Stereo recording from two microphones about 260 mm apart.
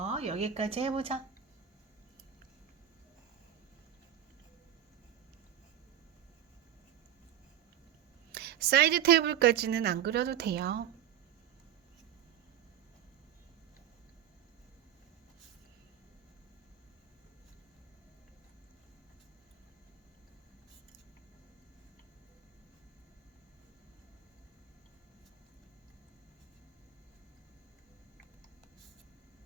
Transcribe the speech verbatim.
어, 여기까지 해보자. 사이드 테이블까지는 안 그려도 돼요.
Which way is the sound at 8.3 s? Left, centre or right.
Right.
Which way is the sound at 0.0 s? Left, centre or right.
Right.